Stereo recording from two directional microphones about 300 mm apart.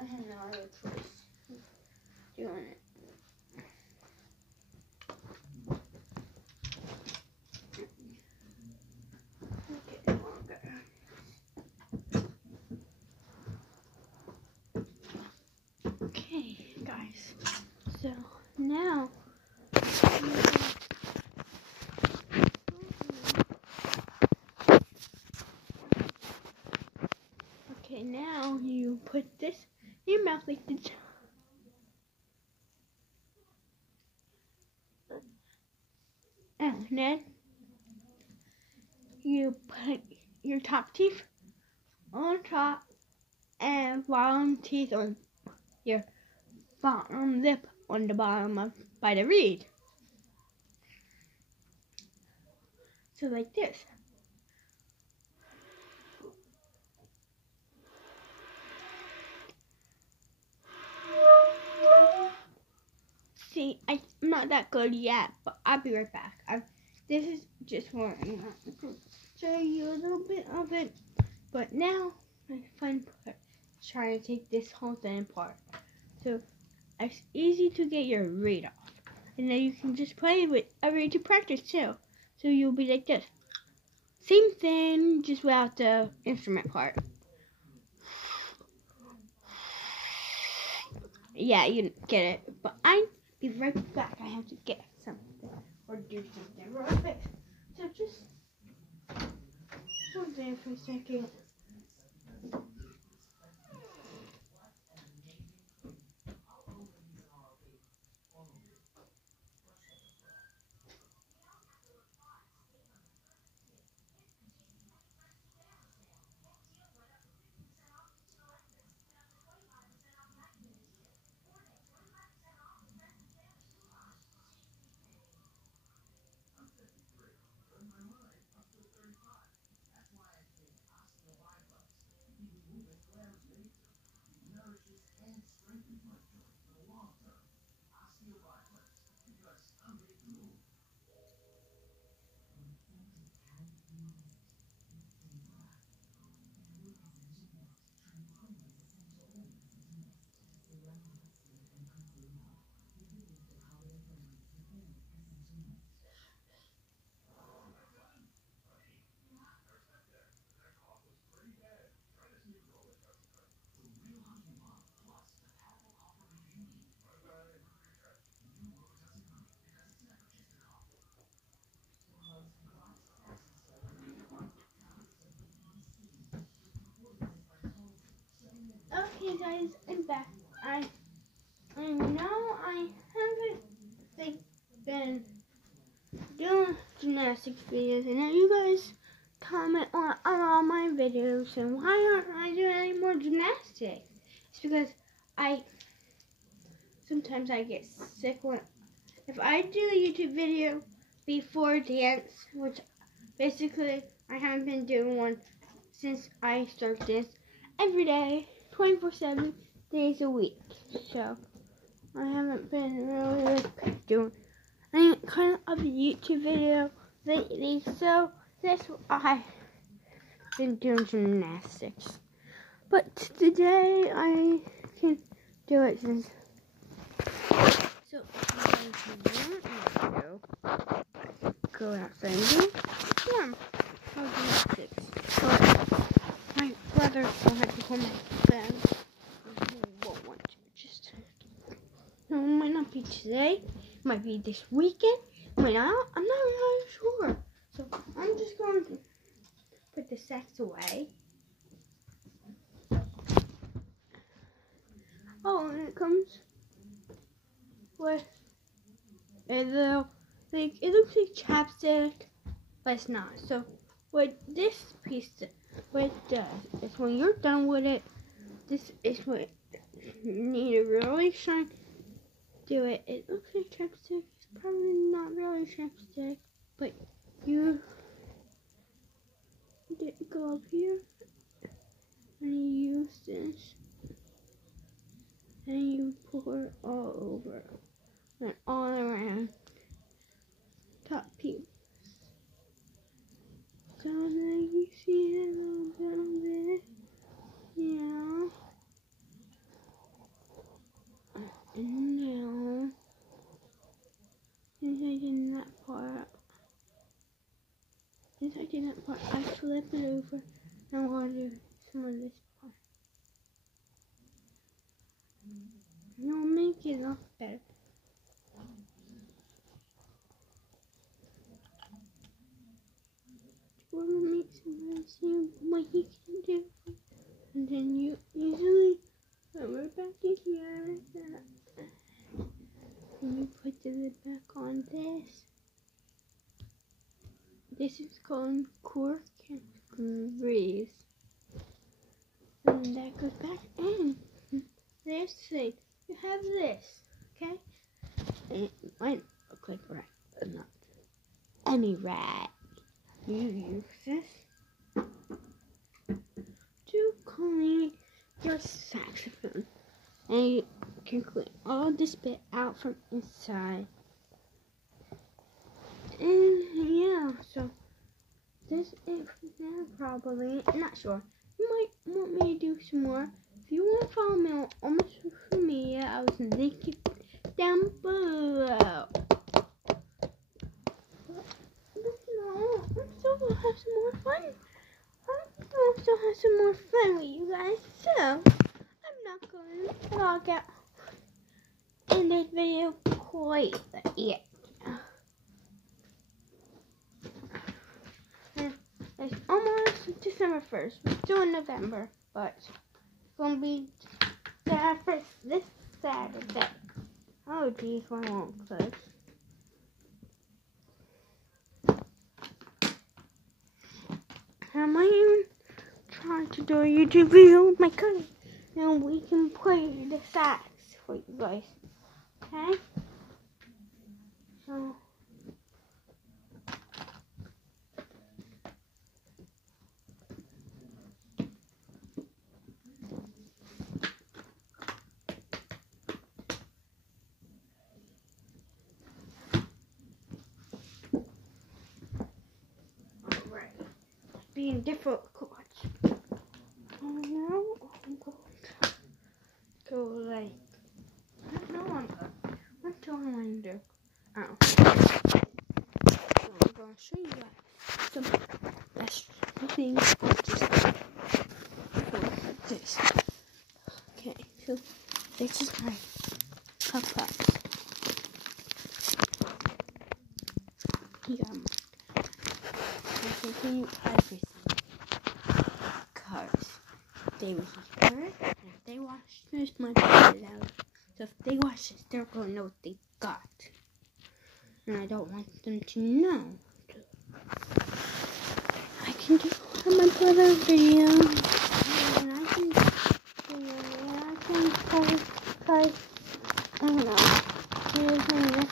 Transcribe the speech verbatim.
Another place doing it. Okay, longer. Okay, guys. So now. Okay, now you put this in your mouth like this. And then you put your top teeth on top and bottom teeth on your bottom lip on the bottom of by the reed. So like this. See, I, I'm not that good yet, but I'll be right back. I, this is just one. I'm going to show you a little bit of it. But now, my fun part is trying to take this whole thing apart. So, it's easy to get your reed off. And then you can just play with a reed to practice too. So, you'll be like this. Same thing, just without the instrument part. Yeah, you get it. But I... be right back. I have to get something or do something real quick. So just hold there for a second. Okay guys, I'm back. I I know I haven't like been doing gymnastics videos, and now you guys comment on, on all my videos and why aren't I doing any more gymnastics? It's because I sometimes I get sick when if I do a YouTube video before dance, which basically I haven't been doing one since I started dance every day. twenty-four seven days a week, so I haven't been really like, doing any kind of a YouTube video lately, so that's why I've been doing gymnastics. But today I can do it since. So what I'm going to do, go outside and do warm gymnastics. But my brother will have to come back. He won't want to. Just no, it might not be today. It might be this weekend. Might not. I'm not really sure. So I'm just going to put the sacks away. Oh, and it comes with And uh, like it looks like chapstick, but it's not. So what this piece, what it does is when you're done with it, this is what you need to really shine. Do it. It looks like chapstick. It's probably not really chapstick, but you go up here and you use this, and you pour it all over and all around top piece. So then you see it a little bit, yeah. And now, since I did that part, since I did that part, I flip it over and I'm going to do some of this part. You'll make it look better. You want to make some see what you can do, and then you usually we're back in here, and you put the lid back on this. This is called cork and grease, and that goes back in. This thing, you have this, okay? And it might look like rat, but not any rat. You use this to clean your saxophone, and you can clean all this bit out from inside. And yeah, so this is it for now, probably. I'm not sure. You might want me to do some more. If you want to follow me on all my social media, I will link it down below. I'm still gonna have some more fun. I'm gonna still have some more fun with you guys. So I'm not going to log out in this video quite yet. It's almost December first. We're still in November, but it's gonna be December first this Saturday. Oh geez, my won't close. I might even try to do a YouTube video with my cousin, and we can play the sax for you guys. Okay? So being difficult. Oh no, I'm going to go like, I don't know I'm going. What do I want to do? Oh. So I'm going to show you guys some extra things. Like this. Okay, so this is my cup up. Here I'm taking everything. Cars. They was hurt, and if they watch this, my brother out. So if they watch this, they're gonna know what they got. And I don't want them to know. I can do my brother video, and I can and I can post like I don't know.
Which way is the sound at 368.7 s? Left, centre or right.
Centre.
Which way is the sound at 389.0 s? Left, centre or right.
Centre.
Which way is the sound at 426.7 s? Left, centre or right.
Centre.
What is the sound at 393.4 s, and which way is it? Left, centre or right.
Speech, centre.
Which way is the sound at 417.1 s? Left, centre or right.
Centre.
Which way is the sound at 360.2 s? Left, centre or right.
Right.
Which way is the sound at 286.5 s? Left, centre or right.
Centre.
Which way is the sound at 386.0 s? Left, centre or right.
Centre.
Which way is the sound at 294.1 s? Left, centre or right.
Centre.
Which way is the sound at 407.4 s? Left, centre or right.
Centre.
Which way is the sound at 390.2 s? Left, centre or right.
Centre.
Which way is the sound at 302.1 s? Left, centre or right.
Centre.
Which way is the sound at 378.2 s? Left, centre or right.
Right.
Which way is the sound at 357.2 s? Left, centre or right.
Right.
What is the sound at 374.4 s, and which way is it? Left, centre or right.
Speech, right.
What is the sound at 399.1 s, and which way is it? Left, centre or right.
A child's voice, centre.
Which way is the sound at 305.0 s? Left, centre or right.
Centre.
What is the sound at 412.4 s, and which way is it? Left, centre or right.
Crushing, centre.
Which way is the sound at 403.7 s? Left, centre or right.
Centre.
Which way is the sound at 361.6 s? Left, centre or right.
Centre.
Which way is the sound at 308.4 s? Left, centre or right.
Centre.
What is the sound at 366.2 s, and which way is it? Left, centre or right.
Speech, centre.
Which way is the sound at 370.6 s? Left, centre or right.
Right.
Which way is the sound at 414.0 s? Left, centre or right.
Centre.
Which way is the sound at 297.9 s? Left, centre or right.
Centre.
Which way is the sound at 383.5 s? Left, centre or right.
Centre.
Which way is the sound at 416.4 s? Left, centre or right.
Right.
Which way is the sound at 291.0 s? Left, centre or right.
Right.